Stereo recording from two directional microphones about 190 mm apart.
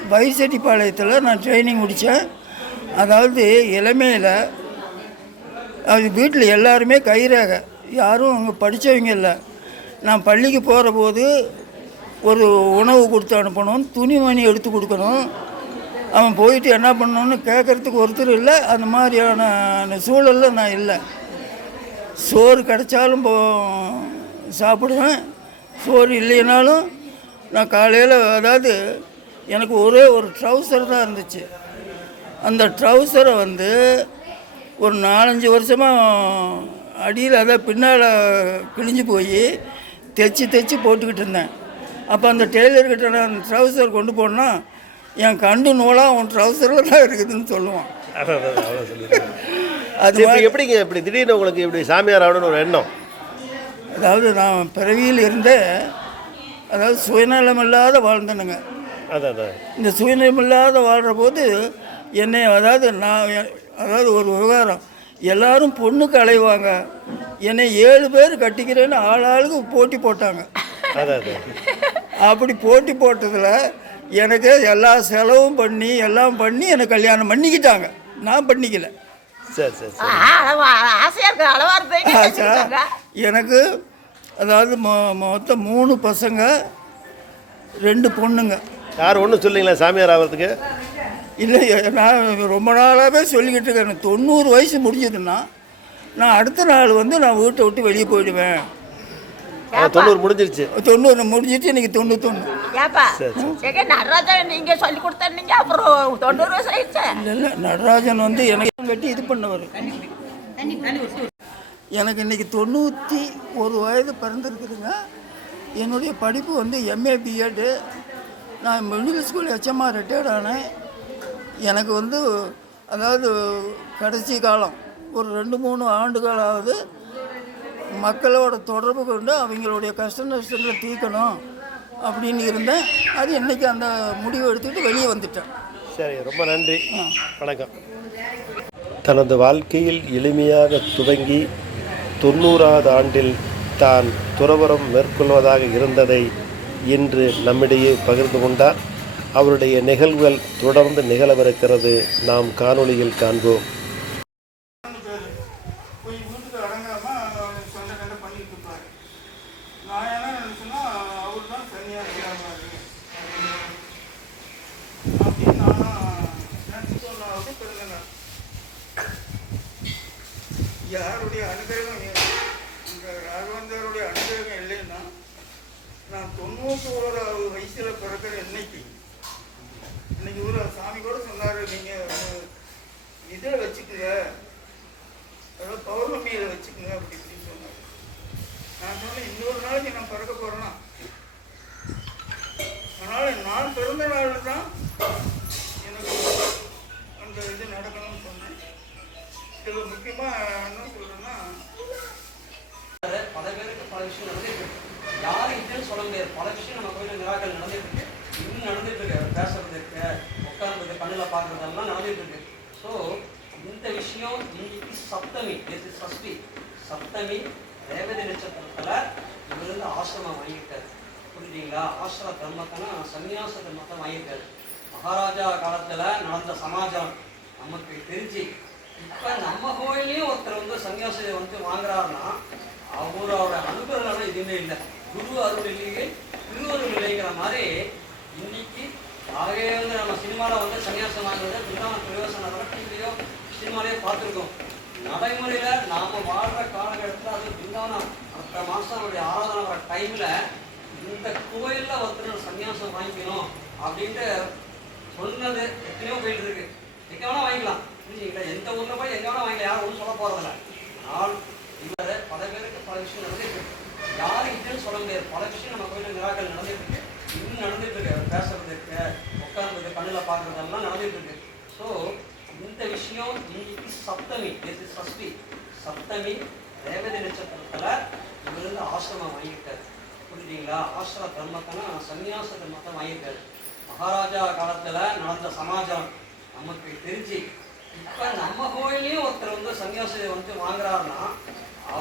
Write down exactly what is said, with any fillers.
வைசெட்டிப்பாளையத்தில் நான் ட்ரைனிங் முடித்தேன். அதாவது இளமையில் அது வீட்டில் எல்லாருமே கைரேகை, யாரும் அங்கே படித்தவங்க இல்லை. நான் பள்ளிக்கு போகிற போது ஒரு உணவு கொடுத்து அனுப்பணும், துணிமணி எடுத்து கொடுக்கணும். அவன் போயிட்டு என்ன பண்ணணுன்னு கேட்குறதுக்கு ஒருத்தர் இல்லை. அந்த மாதிரியான சூழலில் நான் இல்லை. சோறு கிடைச்சாலும் போ சாப்பிடுவேன், சோறு இல்லைனாலும் நான் காலையில், அதாவது எனக்கு ஒரே ஒரு ட்ரௌசர் தான் இருந்துச்சு. அந்த ட்ரௌசரை வந்து ஒரு நாலஞ்சு வருஷமாக அடியில் அதாவது பின்னால் கிழிஞ்சு போய் தைச்சி தைச்சி போட்டுக்கிட்டு இருந்தேன். அப்போ அந்த டெய்லர்கிட்ட நான் அந்த ட்ரௌசர் கொண்டு போனால் என் கண்டு நூலாக உன் ட்ரௌசரில் தான் இருக்குதுன்னு சொல்லுவான். அது எப்படிங்க எப்படி திடீர்னு உங்களுக்கு இப்படி சாமியார் ஆகணும்னு ஒரு எண்ணம்? அதாவது நான் பிறவியில் இருந்தே அதாவது சுயநலமில்லாத வாழ்ந்தேனுங்க. அதான் இந்த சுயநலமில்லாத வாழ்கிற போது என்னை அதாவது நான் அதாவது ஒரு விவகாரம், எல்லோரும் பொண்ணுக்கு அலைவாங்க, என்னை ஏழு பேர் கட்டிக்கிறேன்னு ஆள் ஆளுக்கு போட்டி போட்டாங்க. அப்படி போட்டி போட்டதில் எனக்கு எல்லா செலவும் பண்ணி எல்லாம் பண்ணி எனக்கு கல்யாணம் பண்ணிக்கிட்டாங்க. நான் பண்ணிக்கல. சரி சரி எனக்கு அதாவது மொ மொத்தம் மூணு பசங்க, ரெண்டு பொண்ணுங்க. யார் ஒன்றும் சொல்லிங்களா சாமியார் ஆகிறதுக்கு? இல்லை, நான் ரொம்ப நாளாகவே சொல்லிக்கிட்டு இருக்கேன். எனக்கு தொண்ணூறு வயசு முடிஞ்சதுன்னா நான் அடுத்த நாள் வந்து நான் வீட்டை விட்டு வெளியே போயிடுவேன். தொண்ணூறு முடிஞ்சிருச்சு. தொண்ணூறு முடிஞ்சிருச்சு. இன்னைக்கு தொண்ணூத்தொன்று. இல்லை, நடராஜன் வந்து எனக்கு கட்டி இது பண்ணவர். எனக்கு இன்னைக்கு தொண்ணூற்றி ஒரு வயது பிறந்திருக்குதுங்க. என்னுடைய படிப்பு வந்து எம்ஏ பிஎட்டு. நான் மிடில் ஸ்கூல் ஹெச்எம்ஆ ரிட்டையர்ட் ஆனேன். எனக்கு வந்து அதாவது கடைசி காலம் ஒரு ரெண்டு மூணு ஆண்டுகளாவது மக்களோட தொடர்பு கொண்டு அவங்களுடைய கஷ்ட நஷ்டங்களை தீர்க்கணும் அப்படின்னு இருந்தேன். அது இன்றைக்கி அந்த முடிவு எடுத்துக்கிட்டு வெளியே வந்துட்டேன். சரி, ரொம்ப நன்றி, வணக்கம். தனது வாழ்க்கையில் எளிமையாக துவங்கி தொண்ணூறாவது ஆண்டில் தான் துறவறம் மேற்கொள்வதாக இருந்ததை இன்று நம்மிடையே பகிர்ந்து கொண்டார். அவருடைய நிகழ்வுகள் தொடர்ந்து நிகழவிருக்கிறது. நாம் காணொளியில் காண்போம். யாருடைய அனுகிரகம், இந்த ராகவேந்தருடைய அனுகிரகம் இல்லைன்னா நான் தொண்ணூற்றி ஓராவது வயசில் பிறக்கிற இன்னைக்கு இன்னைக்கு ஒரு சாமி கூட சொன்னார், நீங்கள் இதை வச்சுக்குங்க, அதாவது பௌர்ணமியில் வச்சுக்குங்க அப்படி இப்படின்னு சொன்னார். நான் சொன்னேன், இன்னொரு நாளைக்கு நான் பிறக்க போகிறேன்னா, அதனால் நான் பிறந்த நாள் தான் எனக்கு அந்த இது நடக்கணும்னு சொன்னேன். இதில் முக்கியமாக என்ன சொல்கிறேன்னா, பல பேருக்கு பல விஷயம் நடந்துட்டு இருக்கு. யாரும் இல்லைன்னு சொல்ல முடியாது. பல விஷயம் நம்ம கோயிலில் நிராகரிகள் நடந்துட்டு இருக்கு, இன்னும் நடந்துட்டு இருக்கு. பேசுறது இருக்கு, உட்கார்றது, கண்ணில் பார்க்கறதெல்லாம் நடந்துட்டு இருக்கு. ஸோ இந்த விஷயம் இன்னைக்கு சப்தமி, இது சஷ்டி சப்தமி ரேவதி நட்சத்திரத்தில் இவர் வந்து ஆசிரமம் வாங்கியிருக்காரு. புரிஞ்சுங்களா? ஆசிரம தர்மத்தைனா சன்னியாச தர்மத்தை வாங்கியிருக்காரு. மகாராஜா காலத்தில் நடந்த சமாஜம் நமக்கு தெரிஞ்சு இப்போ நம்ம கோயிலையும் ஒருத்தர் வந்து சன்னியாசத்தை வந்து வாங்குறாருன்னா அவரோட அனுகிரகம் எதுவுமே இல்லை. குரு அருள் இல்லையே திருவருள் இல்லைங்கிற மாதிரி இன்னைக்கு ஆகவே வந்து நம்ம சினிமாவில் வந்து சன்னியாசம் வாங்குறத பின்னாடி பிரயோசனம் டிவிலையோ சினிமாலேயோ பார்த்துருக்கோம். நடைமுறையில் நாம் வாழ்கிற காலகட்டத்தில் அது பின்னாலும் அடுத்த மாதம் அவருடைய ஆராதனை வர டைமில் இந்த கோயிலில் ஒருத்தர் சன்னியாசம் வாங்கிக்கணும் அப்படின்ட்டு சொன்னது எத்தனையோ கோயில் இருக்குது. எங்கே வேணால் வாங்கிக்கலாம். புரிஞ்சுக்கிட்ட? எந்த ஊரில் போய் எங்கே வேணால் வாங்கிக்கலாம், யாரும் ஒன்றும் சொல்ல போகிறதில்ல. ஆனால் இவர் பல பேருக்கு பல விஷயம் நடந்துட்டு இருக்கு. யாரும் இல்லைன்னு சொல்ல முடியாது. பல விஷயம் நம்ம கோயிலில் நிராகரிகள் நடந்துட்டு இருக்கு, இன்னும் நடந்துட்டு இருக்கு. பேசுறது இருக்கு, உட்கார்றது, கண்ணில் பார்க்கறதெல்லாம் நடந்துட்டு இருக்கு. ஸோ இந்த விஷயம் இன்னைக்கு சப்தமி, இது சஷ்டி சப்தமி ரேவதி நட்சத்திரத்தில் இவர் வந்து ஆசிரமம் வாங்கியிருக்காரு. புரிஞ்சுங்களா? ஆசிரம தர்மத்தைனா சன்னியாச தர்மத்தை வாங்கியிருக்காரு. மகாராஜா காலத்தில் நடந்த சமாஜம் நமக்கு தெரிஞ்சு இப்போ நம்ம கோயிலையும் ஒருத்தர் வந்து சன்னியாசத்தை வந்து வாங்குறாருன்னா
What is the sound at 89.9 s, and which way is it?
A woman's voice, centre (ahead or behind).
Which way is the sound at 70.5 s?
5° right (ahead or behind).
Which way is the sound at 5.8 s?
45° right (ahead or behind).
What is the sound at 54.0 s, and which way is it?
Speech, 45° right (ahead or behind).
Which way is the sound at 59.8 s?
40° right (ahead or behind).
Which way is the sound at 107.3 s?
45° right (ahead or behind).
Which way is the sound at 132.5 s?
30° right (ahead or behind).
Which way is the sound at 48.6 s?
45° right (ahead or behind).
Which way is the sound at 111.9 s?
35° right (ahead or behind).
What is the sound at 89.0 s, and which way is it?
Speech, centre (ahead or behind).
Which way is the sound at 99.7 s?
Centre (ahead or behind).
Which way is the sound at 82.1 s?
45° right (ahead or behind).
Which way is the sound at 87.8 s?
40° right (ahead or behind).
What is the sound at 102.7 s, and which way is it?
A woman's voice, 5° right (ahead or behind).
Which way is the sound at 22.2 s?
40° right (ahead or behind).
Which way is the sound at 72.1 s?
45° right (ahead or behind).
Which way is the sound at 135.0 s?
25° right (ahead or behind).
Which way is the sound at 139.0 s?
25° right (ahead or behind).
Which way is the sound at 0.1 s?
45° right (ahead or behind).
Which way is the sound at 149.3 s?
25° right (ahead or behind).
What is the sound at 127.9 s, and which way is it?
Speech, 30° right (ahead or behind).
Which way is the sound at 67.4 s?
45° right (ahead or behind).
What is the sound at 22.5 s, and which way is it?
Speech, 45° right (ahead or behind).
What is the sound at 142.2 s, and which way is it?
Speech, 20° right (ahead or behind).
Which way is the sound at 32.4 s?
50° right (ahead or behind).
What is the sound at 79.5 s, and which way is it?
Speech, 5° right (ahead or behind).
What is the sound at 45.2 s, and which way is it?
Speech, 45° right (ahead or behind).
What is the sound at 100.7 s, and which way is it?
A man's voice, 40° right (ahead or behind).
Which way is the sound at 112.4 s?
30° right (ahead or behind).